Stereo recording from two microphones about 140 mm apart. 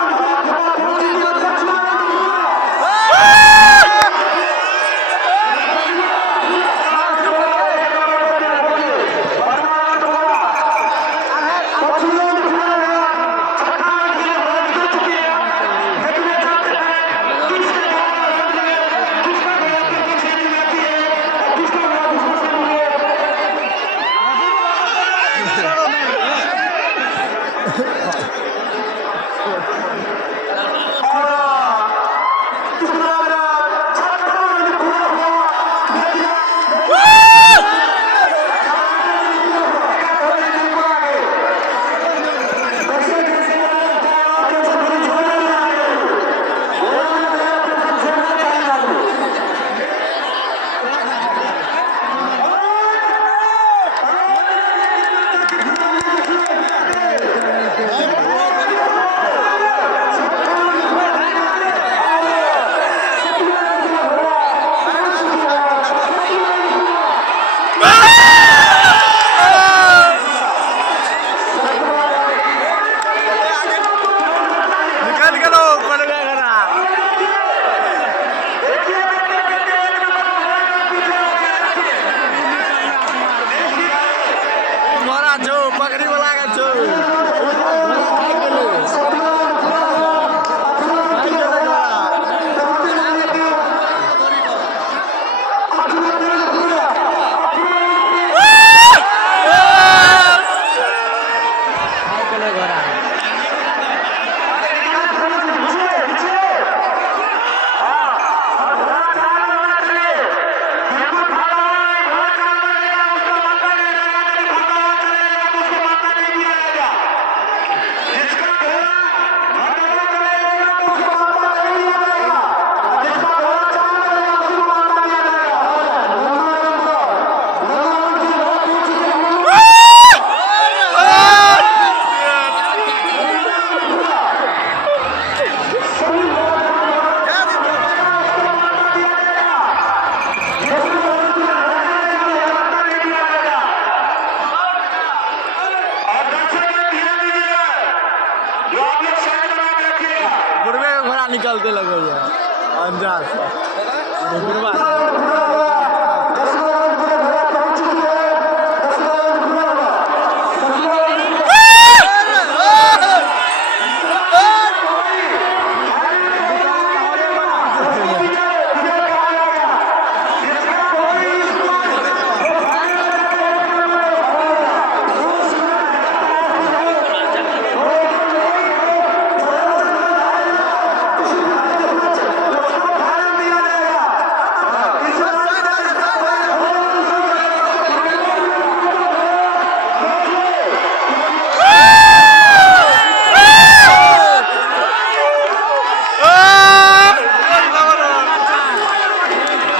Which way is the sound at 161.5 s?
10° right (ahead or behind).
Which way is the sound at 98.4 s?
10° right (ahead or behind).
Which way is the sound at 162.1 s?
30° left (ahead or behind).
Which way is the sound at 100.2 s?
15° right (ahead or behind).